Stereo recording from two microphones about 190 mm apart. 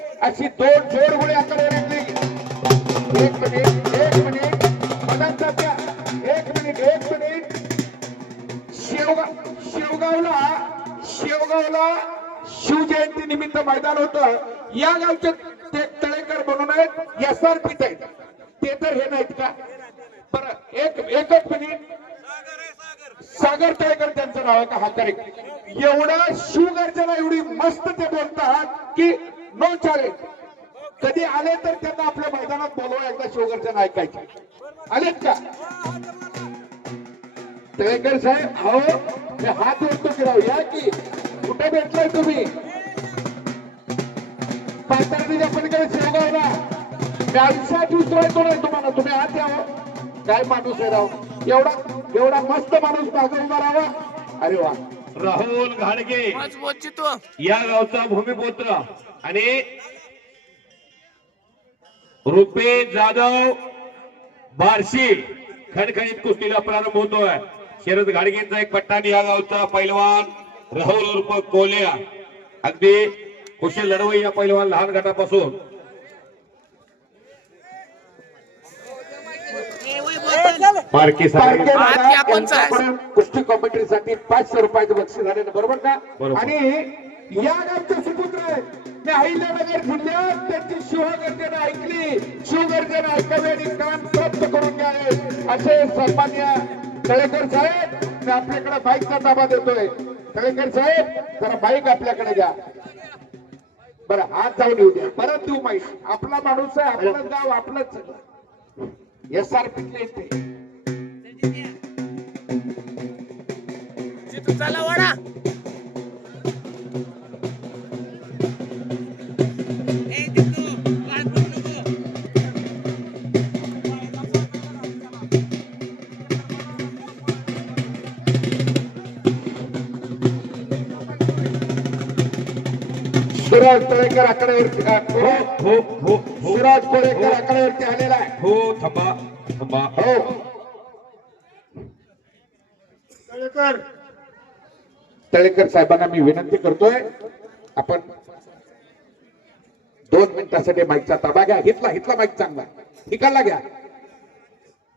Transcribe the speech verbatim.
अशी दोन जोडगुळी आकडे घेतली. एक मिनिट एक मिनिट मदत सध्या एक मिनिट एक मिनिट शेवगाव शेवगावला शेवगावला शिवजयंती निमित्त मैदान होतं. या गावचे ते तळेकर म्हणून आहेत एस आर पीत आहेत ते तर हे नाहीत का? बरं एक एकच मिनिट सागर तळेकर त्यांचं नाव आहे का? हा करेक्ट. एवढा शिवगर्जना एवढी मस्त ते बोलतात की नो चॅलेंज. कधी आले तर त्यांना आपल्या मैदानात बोलवा एकदा शिवगर्जना ऐकायची. आलेत का तळेकर साहेब? अहो मी हात उठतो की राव या की कुठे भेटलाय तुम्ही? पाथर्डीच्या पलीकडे शेवगावला मी आयुष्यात विसरायचो नाही तुम्हाला. तुम्ही हात यावं काय माणूस आहे राव. एवढा एवढा मस्त माणूस मागे उभा राहावा. अरे वा. राहुल घाडगे या गावचा भूमिपुत्र आणि रुपेश जाधव बार्शी खणखणीत कुस्तीला प्रारंभ होतोय. शरद घाडगेंचा एक पट्टाणी या गावचा पैलवान राहुल उर्फ कोल्या अगदी कुशल लढवई या पैलवान लहान गटापासून कुस्ती कॉम्पिटिशनसाठी पाचशे रुपयाचं बक्षीस झालेलं बरोबर का? आणि या गावचे सुपुत्र आहे मी अहिल्यानगर जिल्ह्यात त्यांची शिवगर्जना ऐकली. शिवगर्जना ऐकावी आणि कान प्राप्त करून घ्यावे असे सन्मान्य तळेकर साहेब. मी आपल्याकडे बाईकचा ताबा देतोय. तळेकर साहेब जरा बाईक आपल्याकडे घ्या. बरं हात जाऊन येऊ द्या. परत देऊ माहीत. आपला माणूस आहे आपलं गाव आपलंच. एस आर पी येते चला वाडा. सुराज तळेकर आकड्यावरती हो हो हो सुराज तळेकर आकड्यावरती आलेला आहे. हो थांबा थांबा. हो तळेकर तळेकर साहेबांना मी विनंती करतोय आपण दोन मिनिटांसाठी माईकचा ताबा घ्या. हितला हितला माईक चांगला हिकाला घ्या.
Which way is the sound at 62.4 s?
65° left (ahead or behind).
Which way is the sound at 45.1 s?
65° left (ahead or behind).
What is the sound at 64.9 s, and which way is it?
A man's voice, 50° left (ahead or behind).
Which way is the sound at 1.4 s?
50° right (ahead or behind).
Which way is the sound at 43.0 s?
40° left (ahead or behind).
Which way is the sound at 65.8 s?
65° left (ahead or behind).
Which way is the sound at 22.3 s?
10° right (ahead or behind).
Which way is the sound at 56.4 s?
20° left (ahead or behind).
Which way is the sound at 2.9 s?
20° right (ahead or behind).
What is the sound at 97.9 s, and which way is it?
Speech, 55° left (ahead or behind).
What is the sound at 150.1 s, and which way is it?
A man's voice, 60° left (ahead or behind).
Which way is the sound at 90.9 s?
70° left (ahead or behind).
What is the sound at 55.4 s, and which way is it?
A man's voice, 70° left (ahead or behind).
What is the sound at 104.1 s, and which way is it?
Speech, 60° left (ahead or behind).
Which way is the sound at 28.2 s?
65° left (ahead or behind).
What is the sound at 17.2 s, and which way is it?
A man's voice, 65° left (ahead or behind).